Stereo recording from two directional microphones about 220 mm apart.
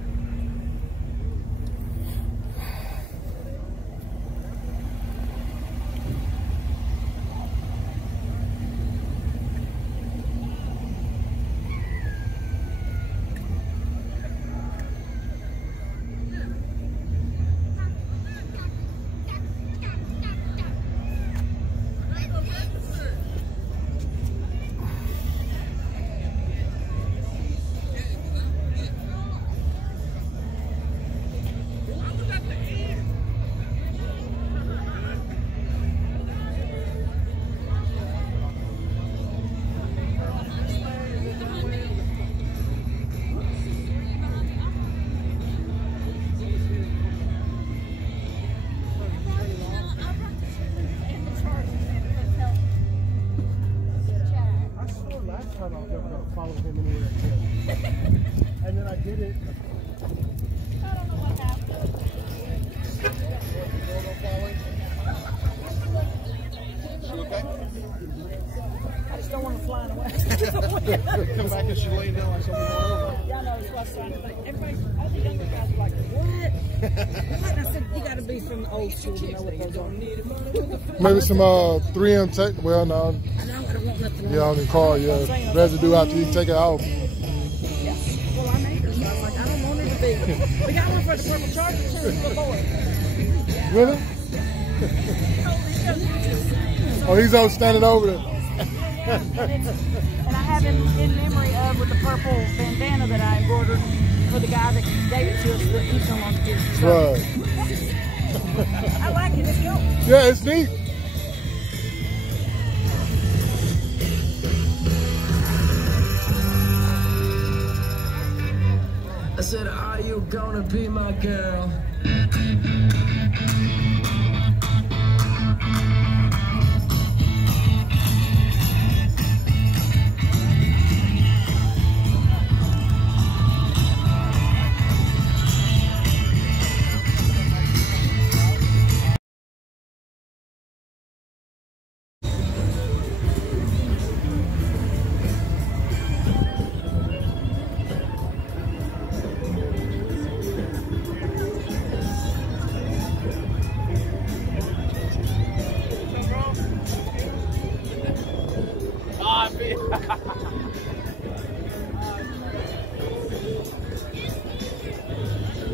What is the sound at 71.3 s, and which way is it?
Speech, 35° left (ahead or behind).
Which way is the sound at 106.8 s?
Centre (ahead or behind).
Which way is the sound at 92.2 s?
50° right (ahead or behind).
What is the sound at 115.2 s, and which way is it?
Music, 15° right (ahead or behind).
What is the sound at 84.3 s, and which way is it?
Speech, centre (ahead or behind).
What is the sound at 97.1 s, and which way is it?
Speech, 15° right (ahead or behind).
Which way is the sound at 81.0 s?
5° right (ahead or behind).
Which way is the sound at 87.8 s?
45° right (ahead or behind).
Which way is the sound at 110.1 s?
5° right (ahead or behind).